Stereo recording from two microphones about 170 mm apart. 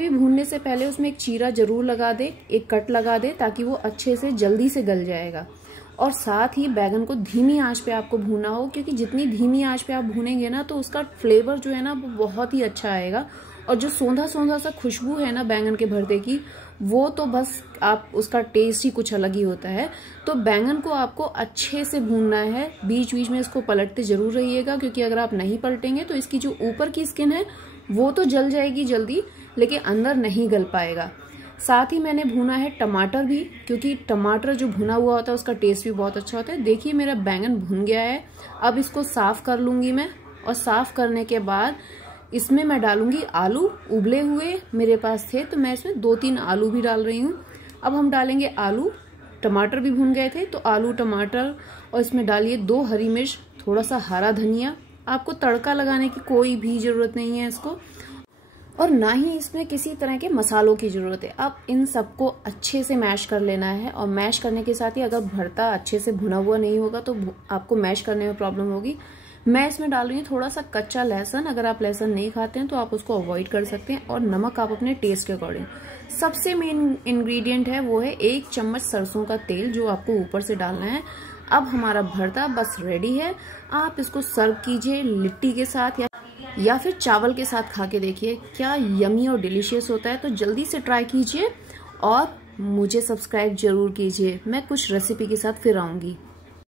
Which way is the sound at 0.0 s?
15° right (ahead or behind).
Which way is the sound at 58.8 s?
15° right (ahead or behind).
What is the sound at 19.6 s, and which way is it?
A woman's voice, 10° right (ahead or behind).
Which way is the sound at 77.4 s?
10° right (ahead or behind).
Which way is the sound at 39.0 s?
15° right (ahead or behind).